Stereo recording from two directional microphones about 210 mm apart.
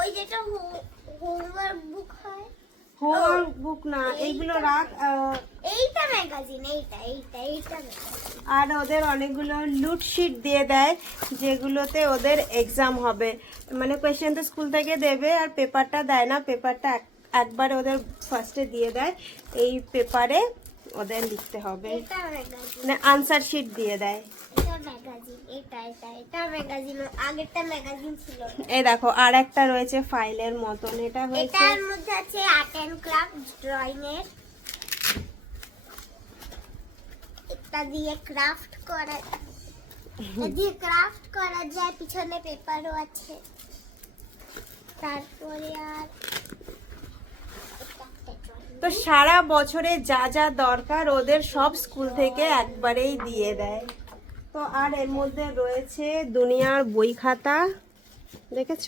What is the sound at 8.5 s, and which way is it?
Speech, 5° right (ahead or behind).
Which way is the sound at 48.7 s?
10° right (ahead or behind).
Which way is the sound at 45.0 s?
10° right (ahead or behind).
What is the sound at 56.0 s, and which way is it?
Speech, 5° right (ahead or behind).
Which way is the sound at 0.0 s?
10° right (ahead or behind).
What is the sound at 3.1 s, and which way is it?
Speech, 10° right (ahead or behind).